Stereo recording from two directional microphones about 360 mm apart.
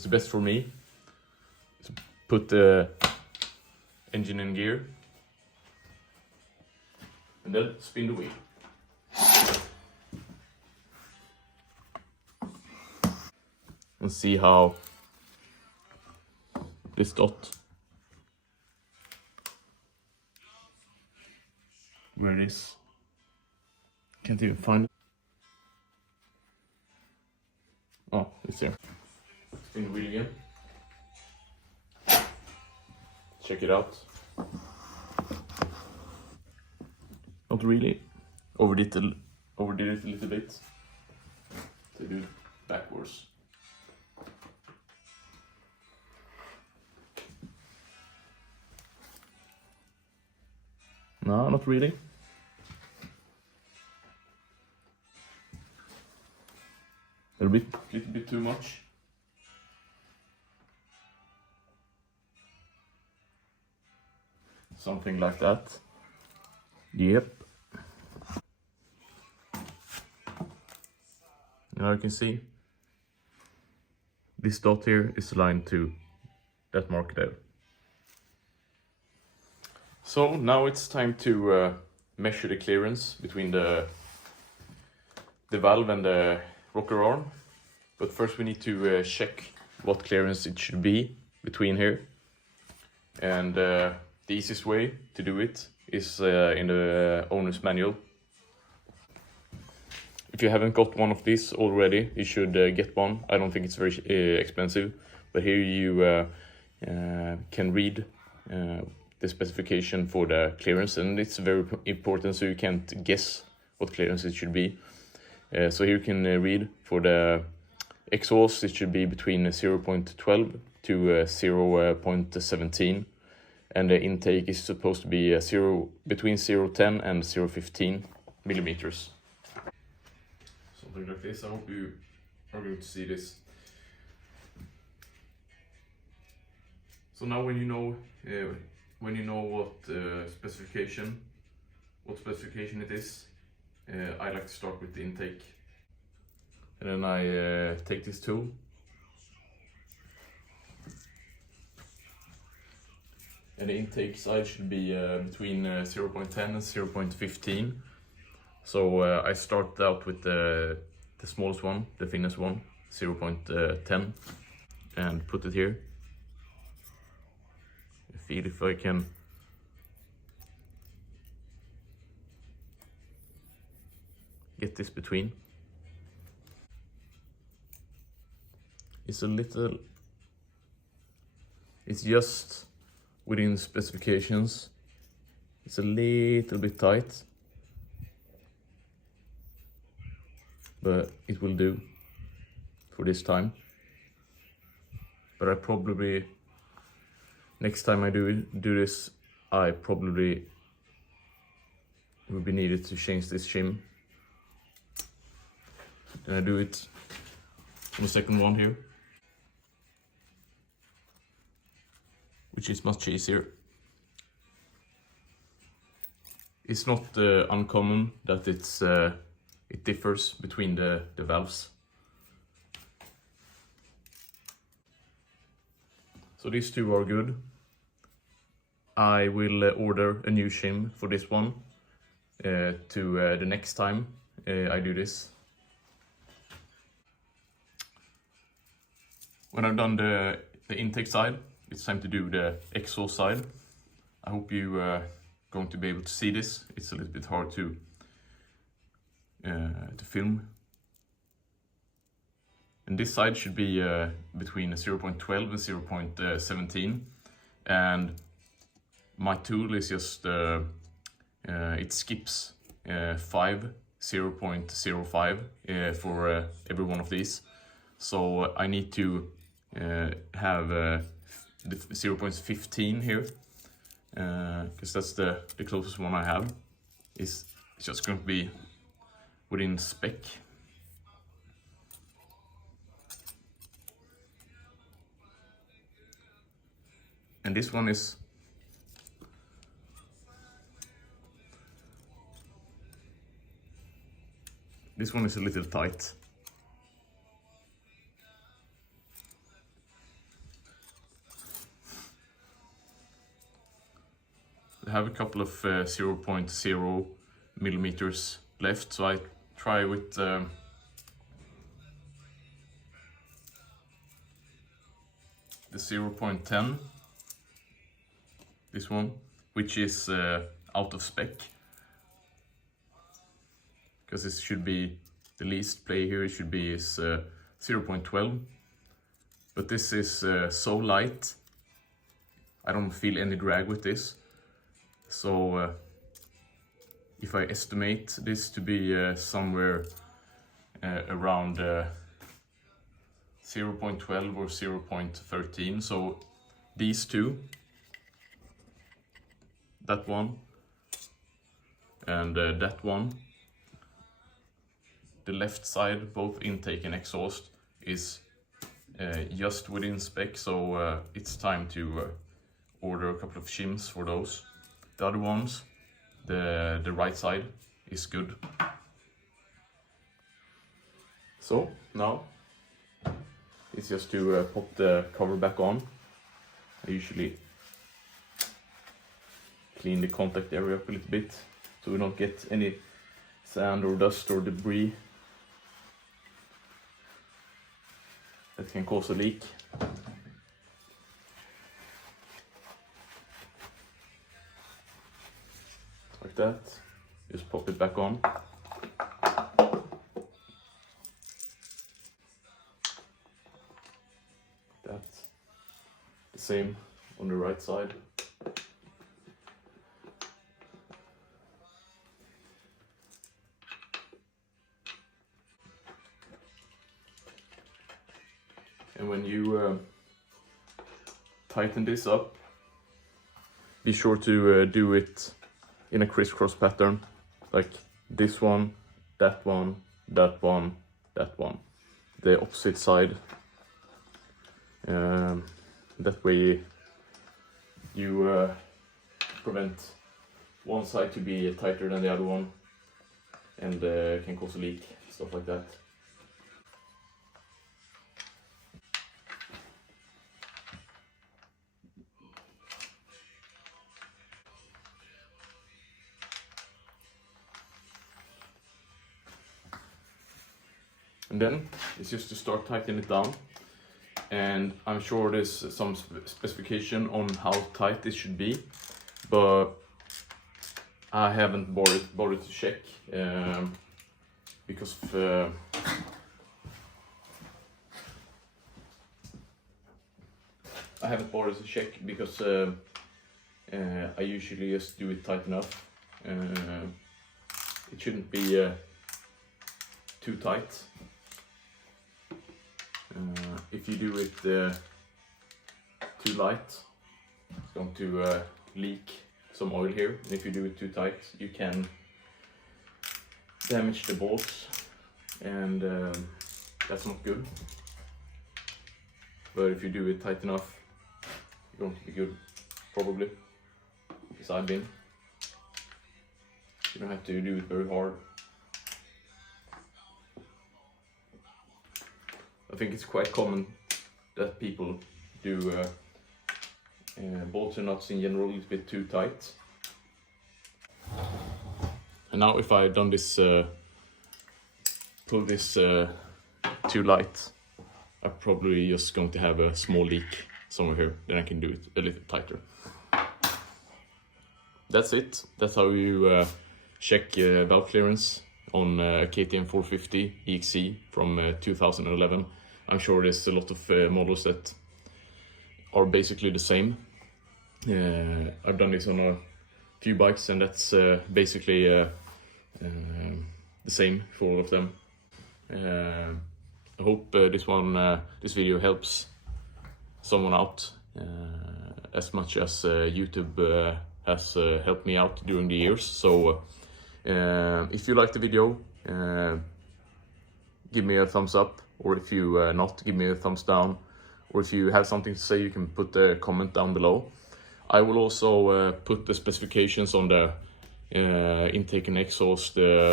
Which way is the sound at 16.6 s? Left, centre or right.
Centre.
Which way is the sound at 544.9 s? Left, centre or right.
Centre.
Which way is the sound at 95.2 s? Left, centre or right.
Centre.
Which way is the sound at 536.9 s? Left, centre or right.
Centre.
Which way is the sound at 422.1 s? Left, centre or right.
Centre.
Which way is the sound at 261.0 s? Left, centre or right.
Centre.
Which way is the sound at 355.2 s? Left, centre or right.
Centre.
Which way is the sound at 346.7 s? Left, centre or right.
Centre.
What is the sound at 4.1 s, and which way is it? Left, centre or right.
Speech, centre.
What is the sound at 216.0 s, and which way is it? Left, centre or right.
Speech, centre.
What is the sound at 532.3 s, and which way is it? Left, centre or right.
Speech, centre.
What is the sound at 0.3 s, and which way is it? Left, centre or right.
Speech, centre.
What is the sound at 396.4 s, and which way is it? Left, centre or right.
Speech, centre.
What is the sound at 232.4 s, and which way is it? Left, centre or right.
Speech, centre.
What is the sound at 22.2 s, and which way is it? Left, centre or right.
Speech, right.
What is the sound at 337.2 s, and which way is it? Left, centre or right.
Speech, centre.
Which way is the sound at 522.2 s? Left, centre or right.
Centre.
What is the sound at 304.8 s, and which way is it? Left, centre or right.
Speech, centre.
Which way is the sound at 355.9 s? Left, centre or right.
Centre.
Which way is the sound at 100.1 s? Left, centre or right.
Centre.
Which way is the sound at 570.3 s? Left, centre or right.
Centre.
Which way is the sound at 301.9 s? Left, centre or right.
Centre.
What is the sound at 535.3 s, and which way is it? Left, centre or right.
Speech, right.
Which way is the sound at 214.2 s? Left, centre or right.
Centre.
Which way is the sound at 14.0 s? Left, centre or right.
Centre.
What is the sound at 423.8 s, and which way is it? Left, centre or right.
Speech, centre.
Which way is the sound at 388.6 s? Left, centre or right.
Centre.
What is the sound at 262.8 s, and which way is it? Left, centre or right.
Speech, centre.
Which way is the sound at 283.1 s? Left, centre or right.
Centre.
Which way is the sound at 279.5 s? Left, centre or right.
Centre.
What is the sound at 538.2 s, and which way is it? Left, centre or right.
Speech, right.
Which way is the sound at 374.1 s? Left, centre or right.
Centre.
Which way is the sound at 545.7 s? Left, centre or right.
Centre.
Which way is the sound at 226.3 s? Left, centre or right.
Centre.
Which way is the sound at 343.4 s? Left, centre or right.
Centre.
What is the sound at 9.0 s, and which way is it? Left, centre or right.
Drawer open or close, centre.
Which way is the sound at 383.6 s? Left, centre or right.
Centre.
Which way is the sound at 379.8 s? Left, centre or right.
Centre.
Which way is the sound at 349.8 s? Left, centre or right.
Centre.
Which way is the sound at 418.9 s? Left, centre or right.
Centre.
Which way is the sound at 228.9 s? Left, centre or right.
Centre.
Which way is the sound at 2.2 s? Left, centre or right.
Centre.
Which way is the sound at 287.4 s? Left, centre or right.
Centre.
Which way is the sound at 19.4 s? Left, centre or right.
Right.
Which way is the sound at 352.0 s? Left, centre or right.
Centre.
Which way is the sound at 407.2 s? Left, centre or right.
Centre.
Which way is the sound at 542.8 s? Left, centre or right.
Centre.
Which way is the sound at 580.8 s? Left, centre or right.
Centre.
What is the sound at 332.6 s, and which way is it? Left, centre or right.
Speech, centre.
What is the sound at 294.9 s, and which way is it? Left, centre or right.
Speech, centre.